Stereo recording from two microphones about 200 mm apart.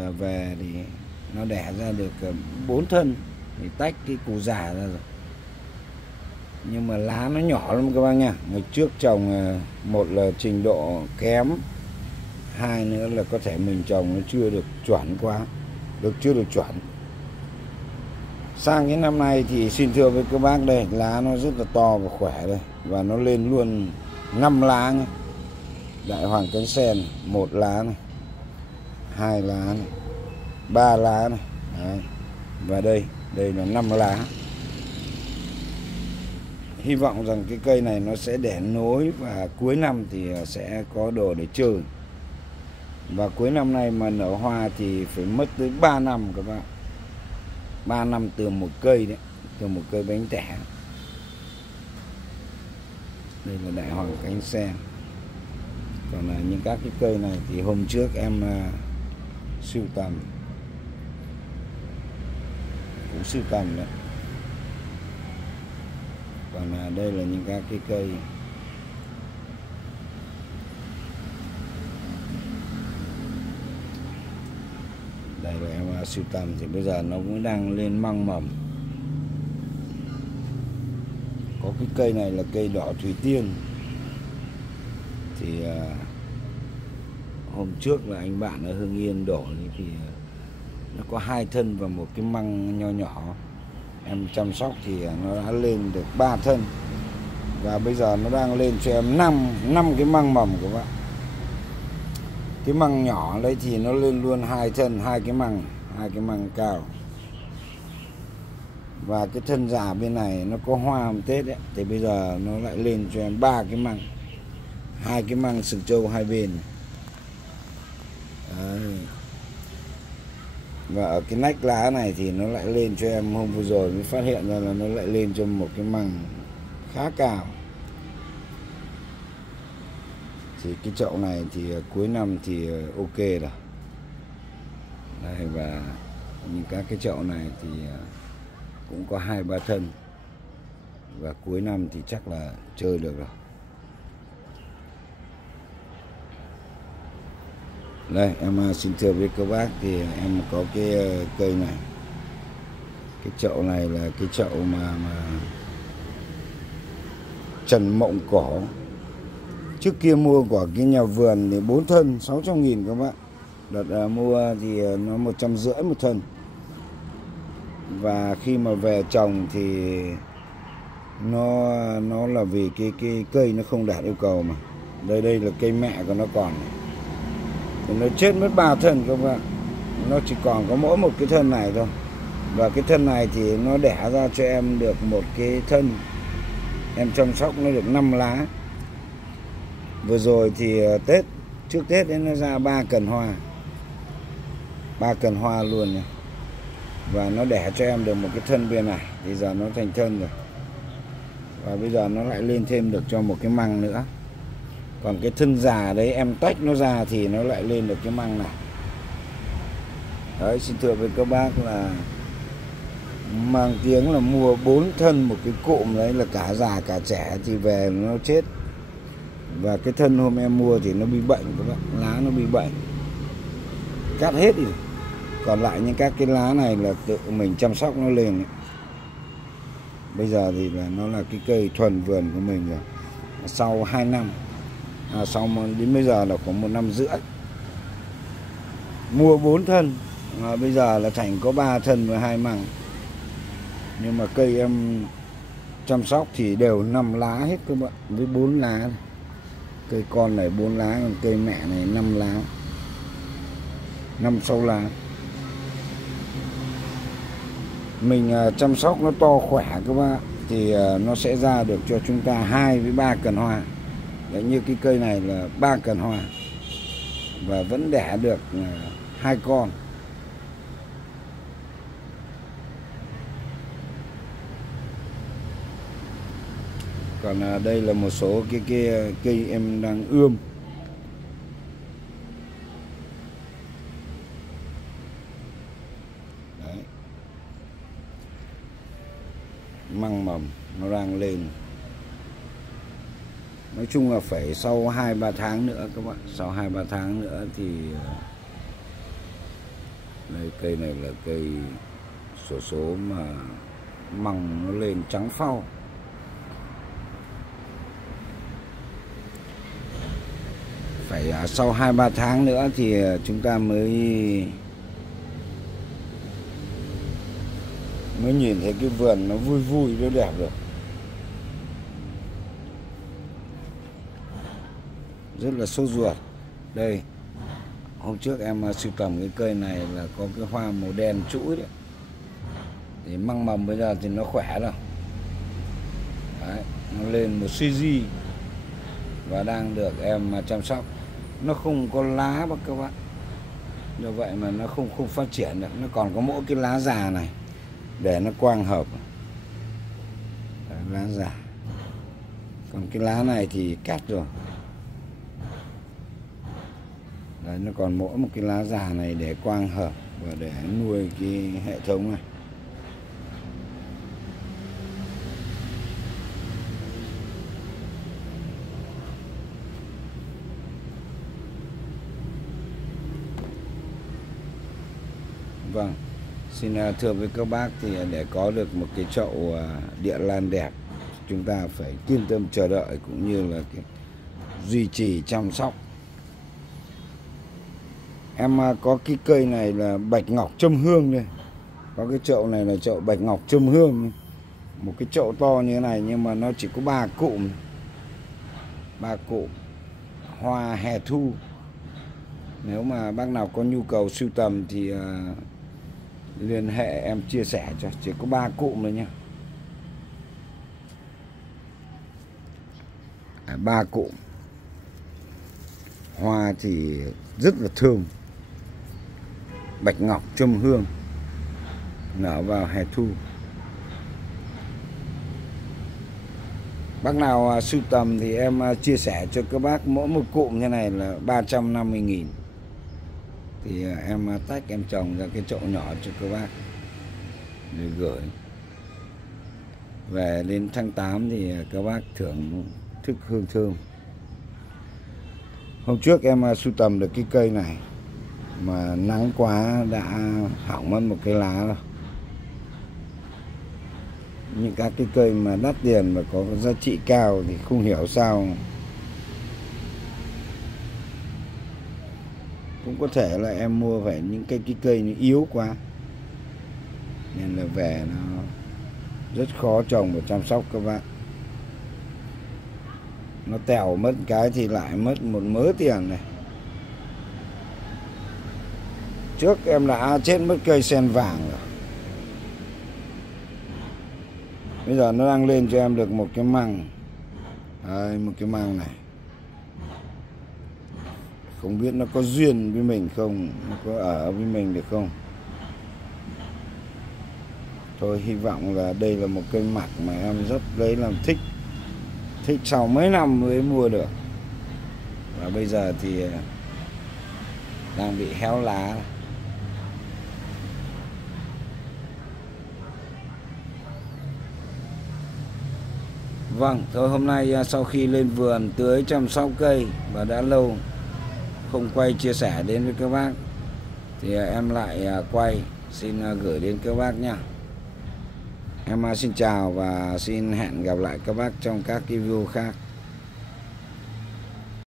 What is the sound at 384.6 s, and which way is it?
Speech, centre (ahead or behind).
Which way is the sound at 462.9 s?
Centre (ahead or behind).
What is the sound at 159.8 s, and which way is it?
Speech, centre (ahead or behind).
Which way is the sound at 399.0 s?
Centre (ahead or behind).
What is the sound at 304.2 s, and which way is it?
Speech, 10° right (ahead or behind).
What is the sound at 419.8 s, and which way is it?
A man's voice, 20° right (ahead or behind).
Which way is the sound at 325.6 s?
Centre (ahead or behind).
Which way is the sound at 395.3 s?
5° left (ahead or behind).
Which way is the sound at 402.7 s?
Centre (ahead or behind).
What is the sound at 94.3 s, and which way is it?
Speech, centre (ahead or behind).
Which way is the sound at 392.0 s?
15° left (ahead or behind).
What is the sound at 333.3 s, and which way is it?
Speech, centre (ahead or behind).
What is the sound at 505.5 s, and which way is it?
Speech, centre (ahead or behind).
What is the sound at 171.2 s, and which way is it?
Speech, 15° right (ahead or behind).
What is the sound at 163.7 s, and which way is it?
Speech, 5° left (ahead or behind).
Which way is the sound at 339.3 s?
Centre (ahead or behind).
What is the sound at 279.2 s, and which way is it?
Speech, centre (ahead or behind).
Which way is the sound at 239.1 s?
15° left (ahead or behind).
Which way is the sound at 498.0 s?
Centre (ahead or behind).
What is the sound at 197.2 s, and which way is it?
Speech, 15° right (ahead or behind).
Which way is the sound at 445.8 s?
10° left (ahead or behind).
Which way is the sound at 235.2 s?
5° left (ahead or behind).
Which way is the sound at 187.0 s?
15° right (ahead or behind).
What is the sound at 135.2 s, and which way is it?
Speech, 10° left (ahead or behind).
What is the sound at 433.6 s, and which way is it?
Speech, centre (ahead or behind).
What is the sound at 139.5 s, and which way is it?
Speech, 10° left (ahead or behind).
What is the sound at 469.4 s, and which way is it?
Speech, 10° left (ahead or behind).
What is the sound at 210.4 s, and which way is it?
Speech, 5° left (ahead or behind).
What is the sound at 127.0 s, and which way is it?
Speech, centre (ahead or behind).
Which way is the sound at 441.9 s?
10° right (ahead or behind).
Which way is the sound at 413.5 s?
20° right (ahead or behind).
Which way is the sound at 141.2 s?
10° left (ahead or behind).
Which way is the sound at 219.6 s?
15° right (ahead or behind).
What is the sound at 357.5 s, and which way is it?
Speech, 10° left (ahead or behind).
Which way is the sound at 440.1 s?
Centre (ahead or behind).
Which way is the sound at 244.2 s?
5° left (ahead or behind).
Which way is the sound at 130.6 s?
Centre (ahead or behind).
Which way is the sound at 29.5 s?
Centre (ahead or behind).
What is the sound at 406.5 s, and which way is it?
Speech, 5° left (ahead or behind).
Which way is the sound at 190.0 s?
20° right (ahead or behind).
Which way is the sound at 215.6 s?
25° right (ahead or behind).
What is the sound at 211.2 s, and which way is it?
Speech, 10° right (ahead or behind).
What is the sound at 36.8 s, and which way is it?
Speech, centre (ahead or behind).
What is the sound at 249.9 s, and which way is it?
Speech, 20° right (ahead or behind).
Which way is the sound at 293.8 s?
15° left (ahead or behind).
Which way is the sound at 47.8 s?
5° left (ahead or behind).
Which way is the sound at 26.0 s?
10° left (ahead or behind).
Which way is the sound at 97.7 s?
Centre (ahead or behind).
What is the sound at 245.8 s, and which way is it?
Speech, 5° left (ahead or behind).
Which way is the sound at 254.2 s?
10° right (ahead or behind).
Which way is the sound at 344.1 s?
Centre (ahead or behind).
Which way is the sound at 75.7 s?
Centre (ahead or behind).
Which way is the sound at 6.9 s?
5° left (ahead or behind).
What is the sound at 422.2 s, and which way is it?
A man's voice, 10° right (ahead or behind).